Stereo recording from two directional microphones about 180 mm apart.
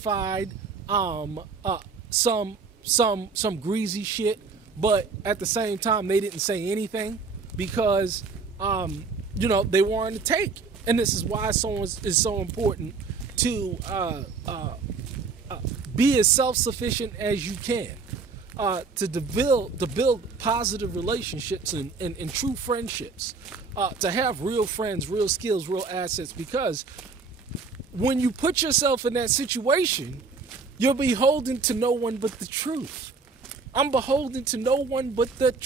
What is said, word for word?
um uh some some some greasy shit, but at the same time they didn't say anything because um you know they wanted to take it. And this is why someone is so important to uh uh, uh be as self-sufficient as you can, uh to, to build to build positive relationships and, and, and true friendships, uh to have real friends, real skills, real assets, because when you put yourself in that situation, you're beholden to no one but the truth. I'm beholden to no one but the truth.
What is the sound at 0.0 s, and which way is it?
Speech, 20° right (ahead or behind).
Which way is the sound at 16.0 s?
15° right (ahead or behind).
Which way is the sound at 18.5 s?
20° right (ahead or behind).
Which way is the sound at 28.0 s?
20° right (ahead or behind).